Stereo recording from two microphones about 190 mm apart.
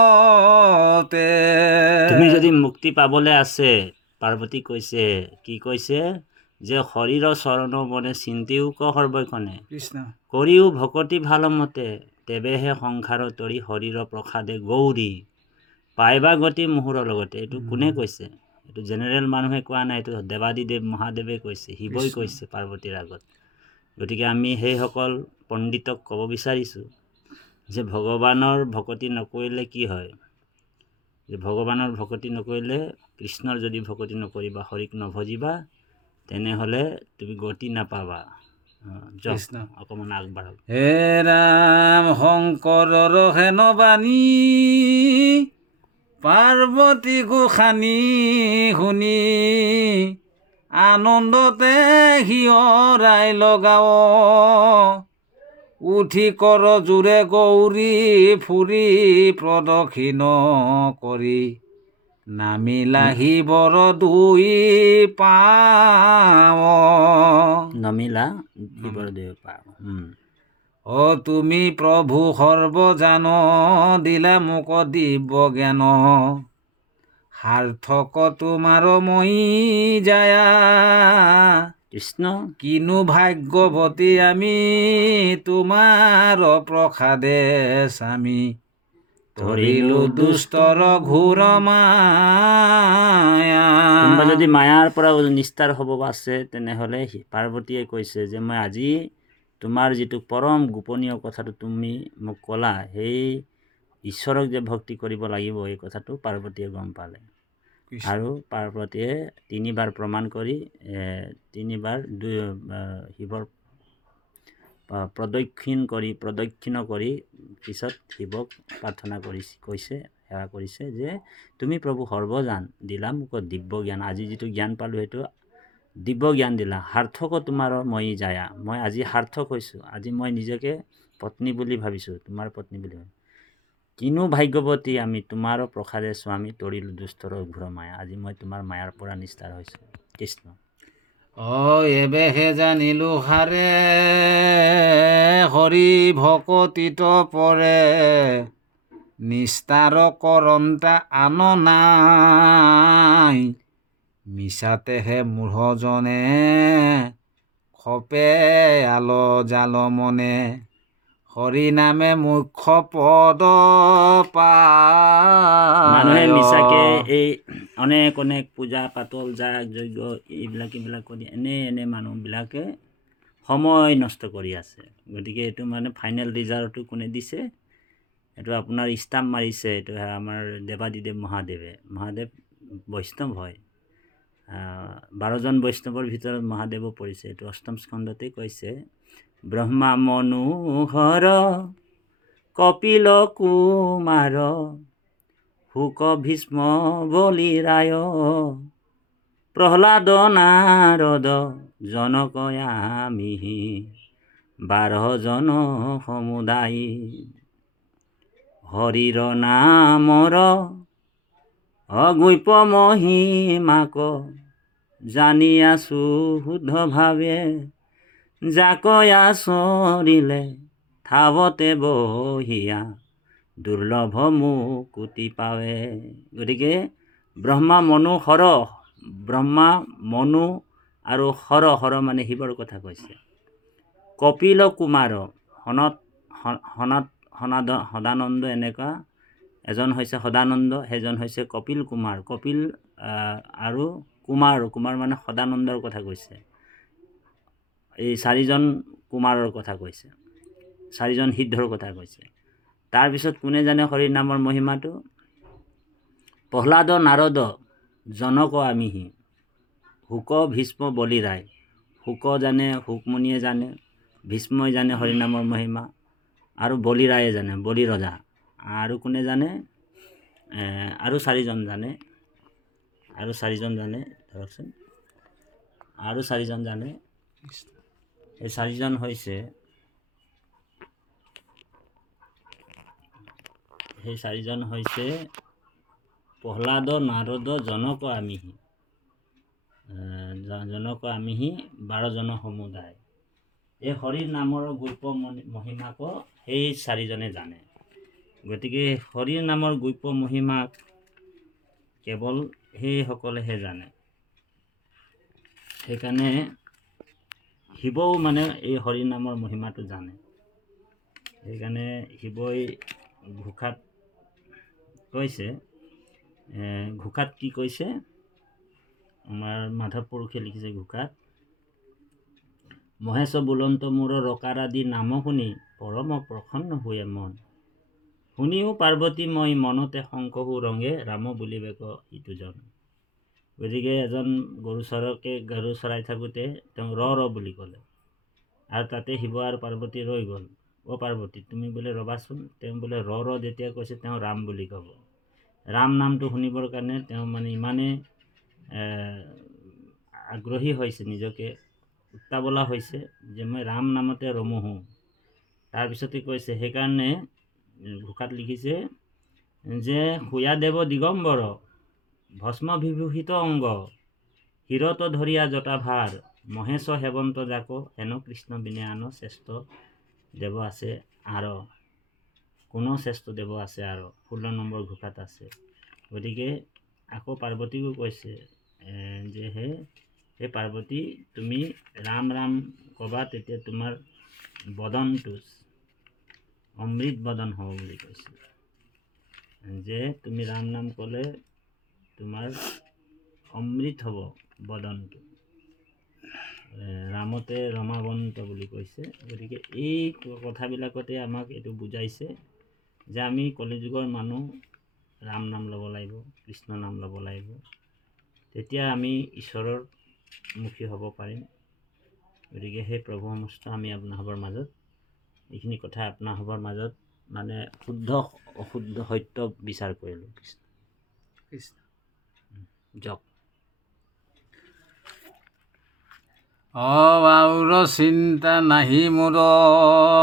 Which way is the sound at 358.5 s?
35° left (ahead or behind).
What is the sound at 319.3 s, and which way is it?
Speech, 35° left (ahead or behind).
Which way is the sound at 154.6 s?
40° right (ahead or behind).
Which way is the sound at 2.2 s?
35° left (ahead or behind).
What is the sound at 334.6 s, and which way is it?
Speech, 35° left (ahead or behind).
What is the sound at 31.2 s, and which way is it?
Speech, 35° left (ahead or behind).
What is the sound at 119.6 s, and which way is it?
Speech, 25° left (ahead or behind).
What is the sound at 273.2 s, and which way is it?
Speech, 35° left (ahead or behind).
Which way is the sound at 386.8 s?
50° left (ahead or behind).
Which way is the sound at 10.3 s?
35° left (ahead or behind).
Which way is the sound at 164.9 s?
65° right (ahead or behind).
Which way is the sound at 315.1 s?
40° left (ahead or behind).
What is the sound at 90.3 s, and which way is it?
Mantra, 45° right (ahead or behind).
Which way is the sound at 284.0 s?
45° left (ahead or behind).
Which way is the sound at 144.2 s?
35° right (ahead or behind).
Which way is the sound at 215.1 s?
25° left (ahead or behind).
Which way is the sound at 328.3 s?
40° left (ahead or behind).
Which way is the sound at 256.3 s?
25° left (ahead or behind).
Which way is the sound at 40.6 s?
45° right (ahead or behind).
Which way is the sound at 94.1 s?
30° left (ahead or behind).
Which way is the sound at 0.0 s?
45° right (ahead or behind).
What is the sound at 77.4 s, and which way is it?
Mantra, 45° right (ahead or behind).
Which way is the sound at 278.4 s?
25° left (ahead or behind).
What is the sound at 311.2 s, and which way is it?
Speech, 45° left (ahead or behind).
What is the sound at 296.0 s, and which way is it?
Speech, 40° left (ahead or behind).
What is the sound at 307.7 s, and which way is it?
Speech, 35° left (ahead or behind).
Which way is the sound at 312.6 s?
50° left (ahead or behind).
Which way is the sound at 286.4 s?
30° left (ahead or behind).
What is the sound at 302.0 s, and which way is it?
Speech, 45° left (ahead or behind).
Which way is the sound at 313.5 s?
35° left (ahead or behind).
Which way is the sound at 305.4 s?
60° left (ahead or behind).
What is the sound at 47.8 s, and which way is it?
Mantra, 45° right (ahead or behind).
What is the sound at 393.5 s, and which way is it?
Speech, 45° left (ahead or behind).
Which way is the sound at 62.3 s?
45° right (ahead or behind).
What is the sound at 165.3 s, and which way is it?
Mantra, 50° right (ahead or behind).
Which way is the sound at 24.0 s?
35° left (ahead or behind).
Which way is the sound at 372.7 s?
40° left (ahead or behind).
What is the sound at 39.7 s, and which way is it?
Speech, 35° left (ahead or behind).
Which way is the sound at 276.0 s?
35° left (ahead or behind).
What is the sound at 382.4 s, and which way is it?
Speech, 45° left (ahead or behind).